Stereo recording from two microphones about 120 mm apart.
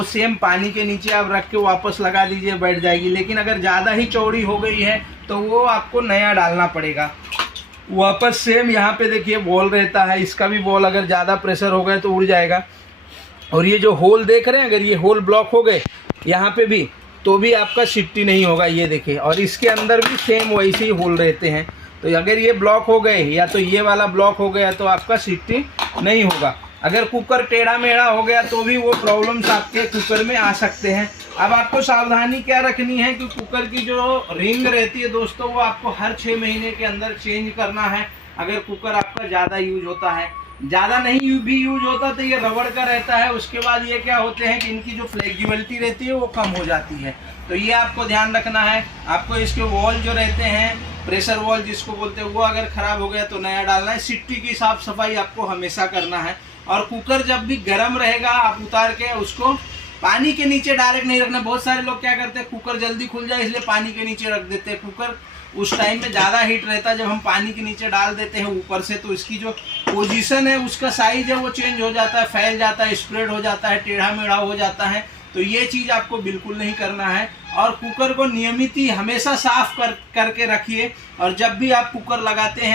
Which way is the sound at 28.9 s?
30° right (ahead or behind).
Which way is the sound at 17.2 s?
55° right (ahead or behind).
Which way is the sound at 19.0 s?
30° right (ahead or behind).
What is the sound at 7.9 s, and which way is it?
A man's voice, 15° right (ahead or behind).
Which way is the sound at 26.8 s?
25° right (ahead or behind).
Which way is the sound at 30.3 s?
15° right (ahead or behind).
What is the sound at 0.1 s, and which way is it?
Speech, 15° right (ahead or behind).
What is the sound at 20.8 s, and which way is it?
Speech, 30° right (ahead or behind).